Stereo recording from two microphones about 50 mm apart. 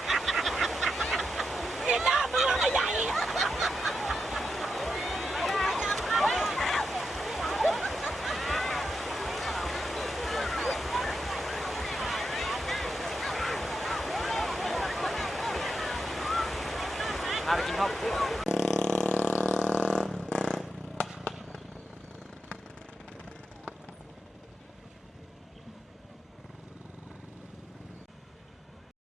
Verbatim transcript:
เห็นหน้ามึงแล้วก็ใหญ่พาไปกินข้าว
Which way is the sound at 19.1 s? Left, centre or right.
Left.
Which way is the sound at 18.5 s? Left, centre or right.
Centre.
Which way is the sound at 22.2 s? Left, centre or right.
Centre.